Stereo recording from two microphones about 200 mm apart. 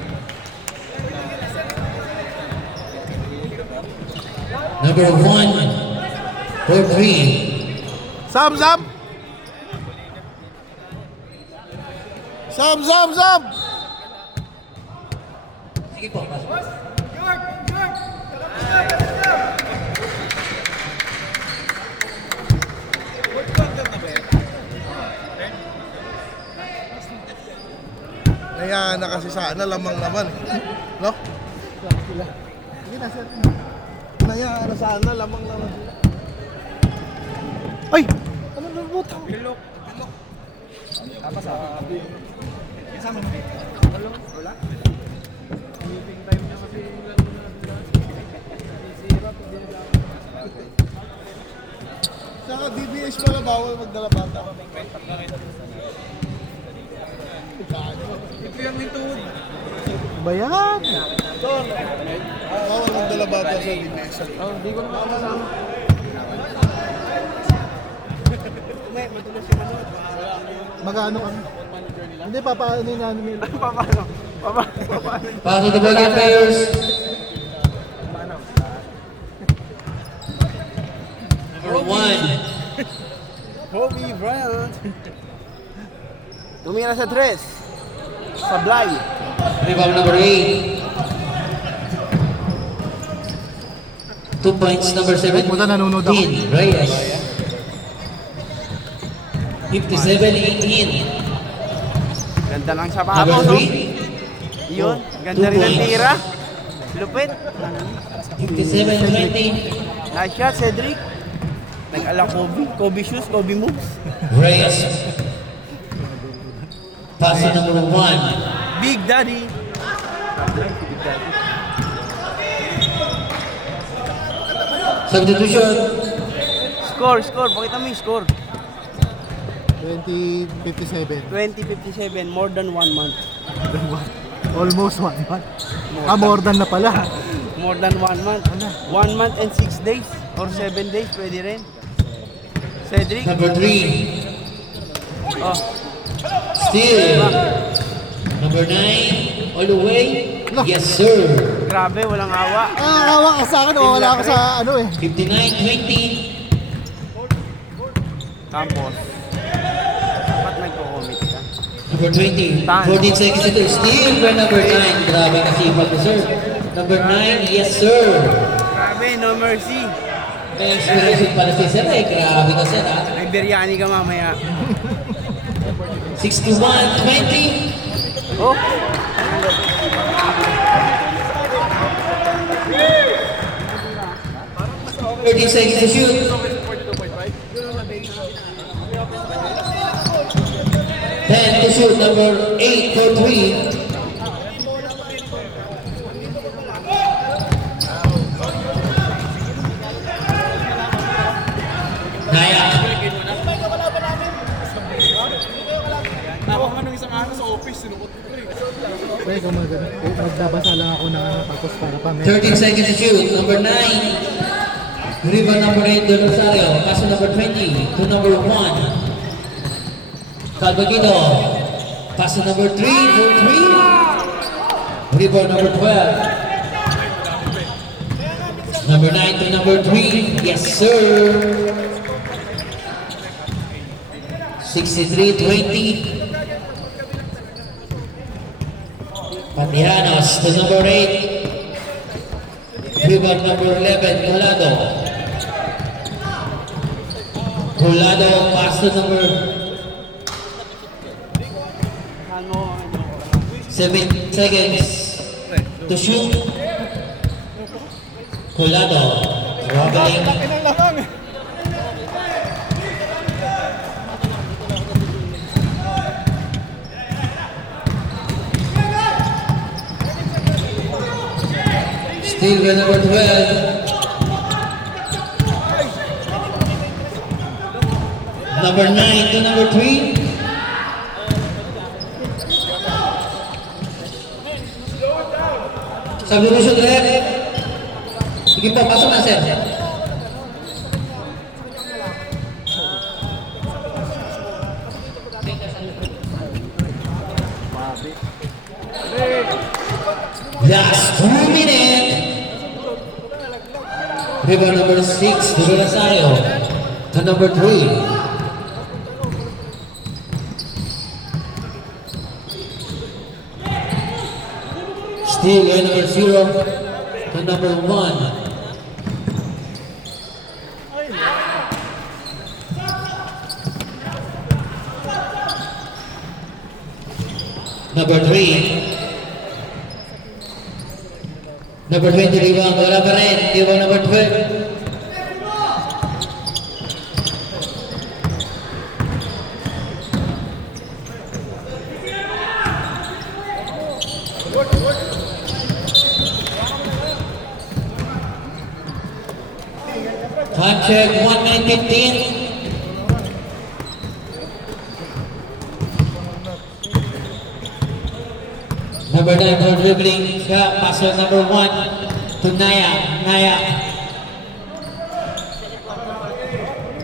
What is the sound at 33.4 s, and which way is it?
Speech, 50° left (ahead or behind).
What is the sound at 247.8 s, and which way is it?
Speech, 35° left (ahead or behind).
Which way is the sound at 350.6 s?
35° right (ahead or behind).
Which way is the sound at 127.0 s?
5° right (ahead or behind).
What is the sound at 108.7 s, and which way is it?
A man's voice, 35° right (ahead or behind).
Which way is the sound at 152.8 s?
20° left (ahead or behind).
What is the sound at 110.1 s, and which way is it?
Speech, 5° right (ahead or behind).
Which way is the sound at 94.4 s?
Centre (ahead or behind).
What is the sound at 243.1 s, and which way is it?
A man's voice, 40° right (ahead or behind).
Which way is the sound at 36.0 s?
40° left (ahead or behind).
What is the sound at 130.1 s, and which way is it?
Speech, 25° left (ahead or behind).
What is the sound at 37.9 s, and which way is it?
A man's voice, 5° right (ahead or behind).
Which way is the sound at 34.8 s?
40° left (ahead or behind).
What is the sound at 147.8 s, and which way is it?
Basketball bounce, 65° right (ahead or behind).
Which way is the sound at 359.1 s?
30° left (ahead or behind).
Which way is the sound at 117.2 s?
40° left (ahead or behind).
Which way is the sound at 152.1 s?
Centre (ahead or behind).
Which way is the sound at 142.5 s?
5° left (ahead or behind).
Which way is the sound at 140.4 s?
Centre (ahead or behind).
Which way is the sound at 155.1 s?
35° right (ahead or behind).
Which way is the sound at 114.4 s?
40° left (ahead or behind).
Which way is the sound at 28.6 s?
5° left (ahead or behind).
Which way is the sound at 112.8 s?
45° right (ahead or behind).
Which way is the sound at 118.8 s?
60° right (ahead or behind).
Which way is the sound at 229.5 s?
35° left (ahead or behind).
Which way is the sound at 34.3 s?
25° left (ahead or behind).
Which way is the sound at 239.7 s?
40° right (ahead or behind).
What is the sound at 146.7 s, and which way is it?
Speech, 40° right (ahead or behind).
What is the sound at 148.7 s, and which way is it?
Speech, 40° right (ahead or behind).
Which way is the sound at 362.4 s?
35° left (ahead or behind).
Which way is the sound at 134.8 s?
10° right (ahead or behind).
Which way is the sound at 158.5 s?
5° right (ahead or behind).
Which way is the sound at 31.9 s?
50° left (ahead or behind).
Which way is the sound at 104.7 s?
Centre (ahead or behind).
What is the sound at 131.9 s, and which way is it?
Speech, 30° right (ahead or behind).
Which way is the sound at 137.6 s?
40° right (ahead or behind).